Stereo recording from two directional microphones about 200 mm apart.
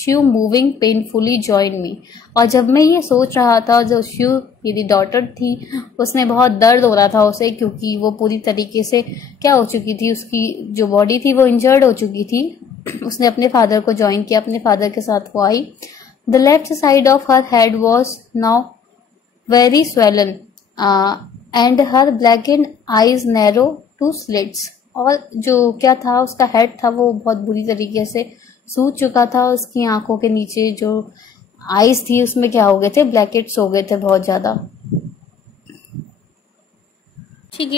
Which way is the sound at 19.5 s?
20° left (ahead or behind).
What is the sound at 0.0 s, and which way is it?
Speech, 15° left (ahead or behind).